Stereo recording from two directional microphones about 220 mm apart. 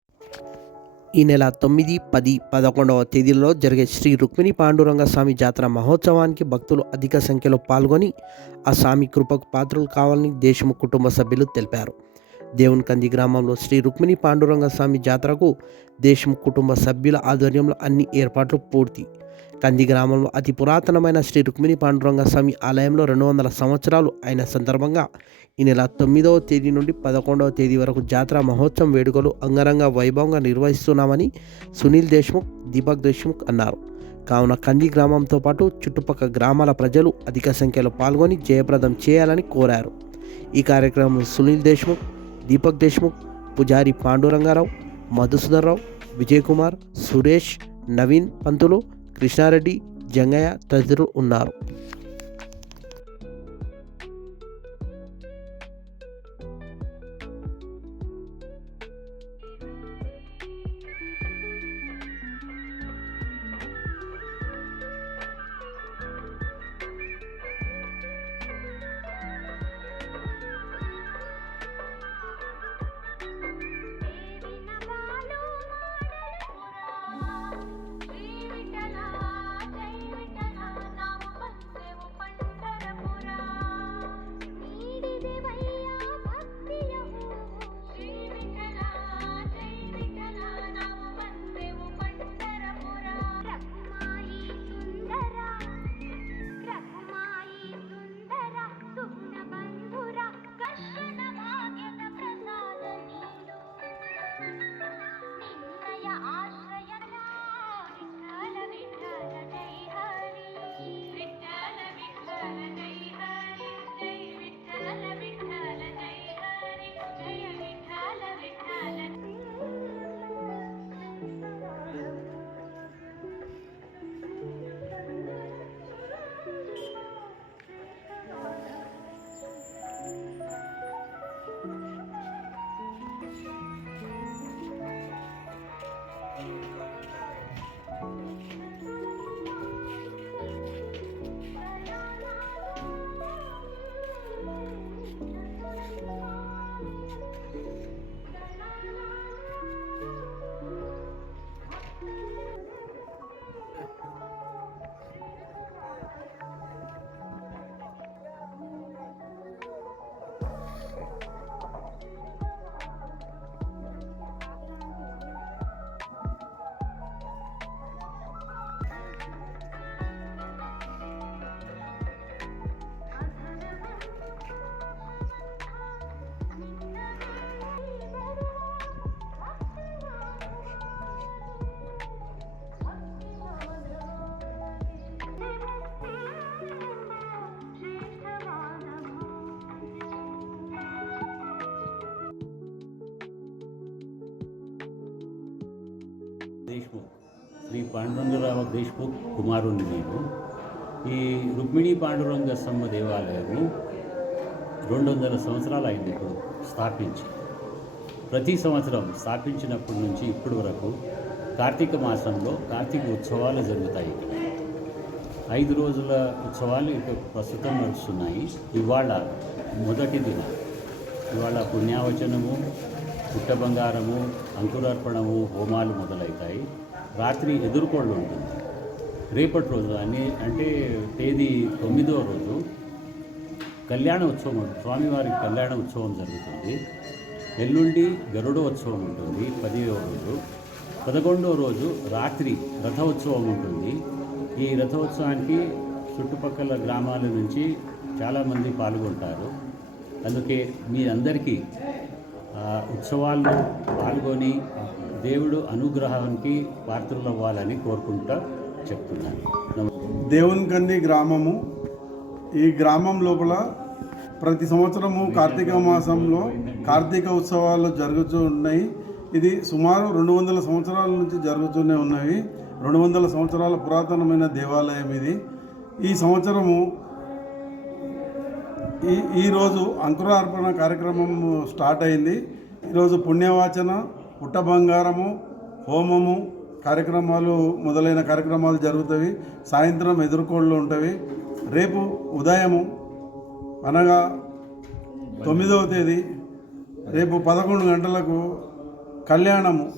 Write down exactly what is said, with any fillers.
ఈ నెల తొమ్మిది పది పదకొండవ తేదీలలో జరిగే శ్రీ రుక్మిణి పాండురంగ స్వామి జాతర మహోత్సవానికి భక్తులు అధిక సంఖ్యలో పాల్గొని ఆ స్వామి కృపకు పాత్రలు కావాలని దేశముఖ్ కుటుంబ సభ్యులు తెలిపారు. దేవునికంది గ్రామంలో శ్రీ రుక్మిణి పాండురంగ స్వామి జాతరకు దేశముఖ్ కుటుంబ సభ్యుల ఆధ్వర్యంలో అన్ని ఏర్పాట్లు పూర్తి. కంది గ్రామంలో అతి పురాతనమైన శ్రీ రుక్మిణి పాండురంగ స్వామి ఆలయంలో రెండు వందల సంవత్సరాలు అయిన సందర్భంగా ఈ నెల తొమ్మిదవ తేదీ నుండి పదకొండవ తేదీ వరకు జాతర మహోత్సవం వేడుకలు అంగరంగ వైభవంగా నిర్వహిస్తున్నామని సునీల్ దేశ్ముఖ్, దీపక్ దేశ్ముఖ్ అన్నారు. కావున కంది గ్రామంతో పాటు చుట్టుపక్కల గ్రామాల ప్రజలు అధిక సంఖ్యలో పాల్గొని జయప్రదం చేయాలని కోరారు. ఈ కార్యక్రమంలో సునీల్ దేశ్ముఖ్, దీపక్ దేశ్ముఖ్, పుజారి పాండురంగారావు, మధుసూదర్రావు, విజయ్ కుమార్, సురేష్, నవీన్ పంతులు, కృష్ణారెడ్డి, జంగయ్య తదితరులు ఉన్నారు. దేశ్ముఖ్ శ్రీ పాండురంగరావు దేశ్ముఖ్ కుమారుణ్ణి నేను. ఈ రుక్మిణి పాండురంగ స్వామి దేవాలయము రెండు వందల సంవత్సరాలు అయింది ఇప్పుడు స్థాపించి. ప్రతి సంవత్సరం స్థాపించినప్పటి నుంచి ఇప్పటి వరకు కార్తీక మాసంలో కార్తీక ఉత్సవాలు జరుగుతాయి. ఇక్కడ ఐదు రోజుల ఉత్సవాలు ఇక్కడ ప్రస్తుతం నడుస్తున్నాయి. ఇవాళ మొదటి దినం. ఇవాళ పుణ్యావచనము, పుట్ట బంగారము, అంకురార్పణము, హోమాలు మొదలవుతాయి. రాత్రి ఎదుర్కోళ్ళు ఉంటుంది. రేపటి రోజు అనే అంటే తేదీ తొమ్మిదవ రోజు కళ్యాణ ఉత్సవం, స్వామివారి కళ్యాణ ఉత్సవం జరుగుతుంది. ఎల్లుండి గరుడోత్సవం ఉంటుంది పదివ రోజు. పదకొండవ రోజు రాత్రి రథోత్సవం ఉంటుంది. ఈ రథోత్సవానికి చుట్టుపక్కల గ్రామాల నుంచి చాలామంది పాల్గొంటారు. అందుకే మీ అందరికీ ఉత్సవాల్లో పాల్గొని దేవుడు అనుగ్రహానికి పాత్రలవ్వాలని కోరుకుంటా చెప్తున్నాను. దేవునికంది గ్రామము. ఈ గ్రామం లోపల ప్రతి సంవత్సరము కార్తీక మాసంలో కార్తీక ఉత్సవాలు జరుగుతూ ఉన్నాయి. ఇది సుమారు రెండు వందల సంవత్సరాల నుంచి జరుగుతూనే ఉన్నవి. రెండు వందల సంవత్సరాల పురాతనమైన దేవాలయం ఇది. ఈ సంవత్సరము ఈ ఈరోజు అంకురార్పణ కార్యక్రమం స్టార్ట్ అయింది. ఈరోజు పుణ్యవాచన, పుట్ట బంగారము, హోమము కార్యక్రమాలు మొదలైన కార్యక్రమాలు జరుగుతాయి. సాయంత్రం ఎదుర్కోళ్ళు ఉంటాయి. రేపు ఉదయము అనగా తొమ్మిదవ తేదీ రేపు పదకొండు గంటలకు కళ్యాణము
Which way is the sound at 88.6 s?
45° left (ahead or behind).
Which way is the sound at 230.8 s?
15° left (ahead or behind).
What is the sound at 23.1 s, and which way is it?
A man's voice, 45° right (ahead or behind).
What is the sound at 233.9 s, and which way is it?
A man's voice, 10° left (ahead or behind).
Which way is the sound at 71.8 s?
20° left (ahead or behind).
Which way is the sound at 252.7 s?
15° left (ahead or behind).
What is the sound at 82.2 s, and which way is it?
Music, centre (ahead or behind).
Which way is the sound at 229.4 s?
15° left (ahead or behind).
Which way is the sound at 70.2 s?
20° left (ahead or behind).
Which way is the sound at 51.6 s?
5° left (ahead or behind).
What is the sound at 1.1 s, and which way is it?
Speech, 50° right (ahead or behind).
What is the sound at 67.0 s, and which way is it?
Music, 25° left (ahead or behind).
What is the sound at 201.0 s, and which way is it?
A man's voice, 10° left (ahead or behind).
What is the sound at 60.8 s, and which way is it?
Music, 35° left (ahead or behind).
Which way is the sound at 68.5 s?
20° left (ahead or behind).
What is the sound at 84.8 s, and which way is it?
Music, 20° left (ahead or behind).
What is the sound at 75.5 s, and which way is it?
Music, centre (ahead or behind).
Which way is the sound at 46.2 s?
50° right (ahead or behind).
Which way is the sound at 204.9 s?
10° left (ahead or behind).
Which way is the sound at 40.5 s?
50° right (ahead or behind).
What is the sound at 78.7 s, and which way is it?
Music, centre (ahead or behind).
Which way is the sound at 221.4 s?
15° left (ahead or behind).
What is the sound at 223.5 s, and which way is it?
Speech, 15° left (ahead or behind).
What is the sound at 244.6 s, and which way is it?
A man's voice, 15° left (ahead or behind).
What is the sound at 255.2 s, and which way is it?
A man's voice, 15° left (ahead or behind).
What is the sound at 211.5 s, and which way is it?
Speech, 15° left (ahead or behind).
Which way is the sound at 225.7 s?
15° left (ahead or behind).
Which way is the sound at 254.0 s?
15° left (ahead or behind).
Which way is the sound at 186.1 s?
60° left (ahead or behind).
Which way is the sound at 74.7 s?
25° left (ahead or behind).